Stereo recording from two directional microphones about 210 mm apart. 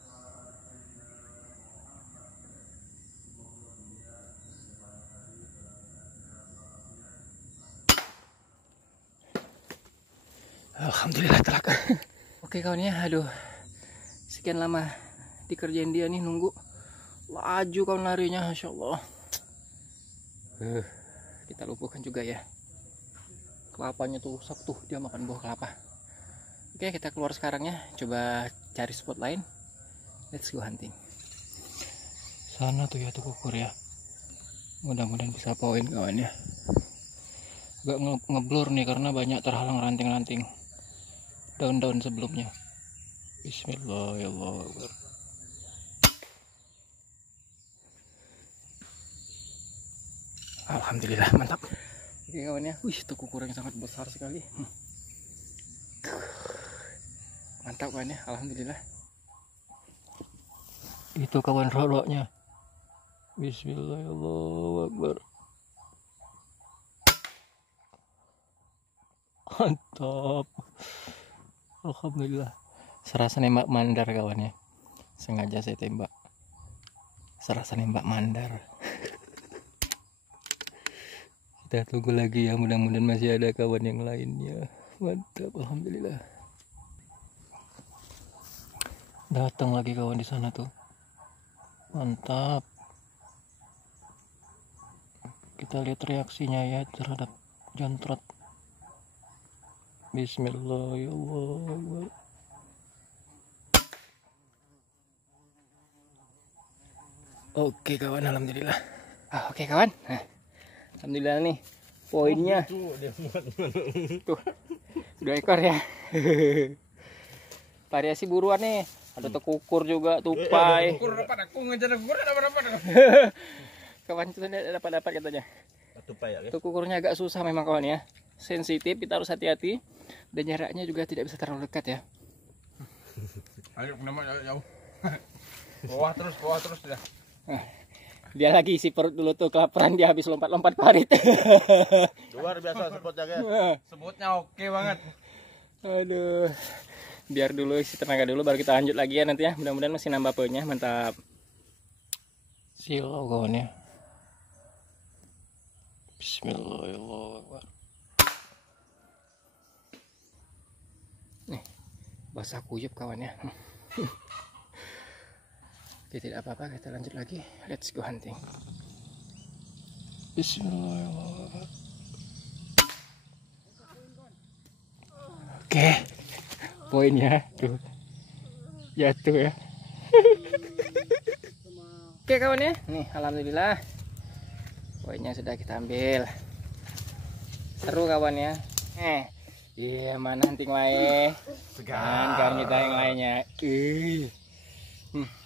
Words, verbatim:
Alhamdulillah telak. Oke kawan ya, aduh sekian lama dikerjain dia nih, nunggu laju kawan larinya, Masya Allah. uh, Kita lumpuhkan juga ya, kelapanya tuh rusak tuh, dia makan buah kelapa. Oke kita keluar sekarang ya, coba cari spot lain. Let's go hunting. Sana tuh ya tuh kukur ya, mudah-mudahan bisa poin kawan ya. Agak nge ngeblur nih karena banyak terhalang ranting-ranting daun-daun sebelumnya. Bismillahirrahmanirrahim. Alhamdulillah mantap. Oke kawan ya, wih itu kukur yang sangat besar sekali. hmm. Mantap kawan ya, alhamdulillah. Itu kawan rodoknya. Bismillahirrahmanirrahim. Mantap. Alhamdulillah. Serasa nembak mandar kawan ya. Sengaja saya tembak. Serasa nembak mandar. Kita tunggu lagi ya, mudah-mudahan masih ada kawan yang lainnya. Mantap, alhamdulillah. Datang lagi kawan di sana tuh. Mantap. Kita lihat reaksinya ya terhadap jontrot. Bismillahirrahmanirrahim. Oke kawan, alhamdulillah. Ah, oke kawan. Nah, alhamdulillah nih poinnya. Tuh, dua ekor ya. Variasi buruan nih. Ada tekukur juga, tupai. Kukur dapat, aku ngejar kukur dapat dapat. Kawan itu dapat dapat katanya. Tupai ya. Tekukurnya agak susah memang kawan ya. Sensitif, kita harus hati-hati. Dan jaraknya juga tidak bisa terlalu dekat ya. Ayo nama jauh. Bawah terus, bawah terus dah. Dia lagi isi perut dulu tuh, kelaparan dia habis lompat-lompat parit. Luar biasa spotnya guys. Sebutnya oke banget. Aduh. Biar dulu isi tenaga dulu baru kita lanjut lagi ya nanti ya. Mudah-mudahan masih nambah poinnya, mantap. Silau kawan ya. Bismillahirrahmanirrahim. Nih, basah kuyup kawan ya. Oke, tidak apa-apa, kita lanjut lagi. Let's go hunting. Bismillahirrahmanirrahim. Oke, poinnya tuh jatuh ya. Oke kawan ya, nih alhamdulillah poinnya sudah kita ambil. Seru kawan ya. Eh, iya mana hunting wae. Segan kan kita yang lainnya. Ih. Hmm.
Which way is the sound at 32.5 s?
30° left (ahead or behind).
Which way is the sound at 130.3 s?
5° right (ahead or behind).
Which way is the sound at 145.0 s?
30° right (ahead or behind).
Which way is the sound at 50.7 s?
45° left (ahead or behind).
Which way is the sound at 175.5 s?
45° left (ahead or behind).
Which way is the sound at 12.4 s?
5° left (ahead or behind).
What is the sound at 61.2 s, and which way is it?
Speech, 30° left (ahead or behind).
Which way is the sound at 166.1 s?
Centre (ahead or behind).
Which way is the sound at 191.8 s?
5° right (ahead or behind).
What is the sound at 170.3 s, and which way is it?
Speech, 30° left (ahead or behind).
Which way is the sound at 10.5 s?
35° left (ahead or behind).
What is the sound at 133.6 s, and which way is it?
Speech, 55° left (ahead or behind).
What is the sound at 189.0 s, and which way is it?
Speech, 10° right (ahead or behind).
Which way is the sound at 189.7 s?
20° right (ahead or behind).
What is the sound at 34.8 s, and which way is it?
Speech, 30° left (ahead or behind).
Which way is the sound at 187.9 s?
5° left (ahead or behind).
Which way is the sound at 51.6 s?
Centre (ahead or behind).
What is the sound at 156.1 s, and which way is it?
Speech, 30° left (ahead or behind).